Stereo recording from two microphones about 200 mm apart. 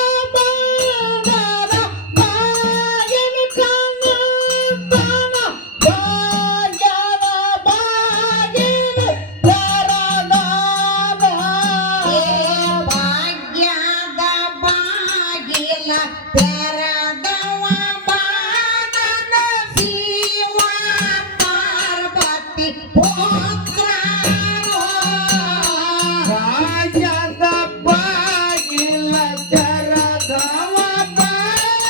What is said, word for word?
ಭಾಗ್ಯದ ಬಾಗಿಲ ತೆರೆದವ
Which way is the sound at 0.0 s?
40° left (ahead or behind).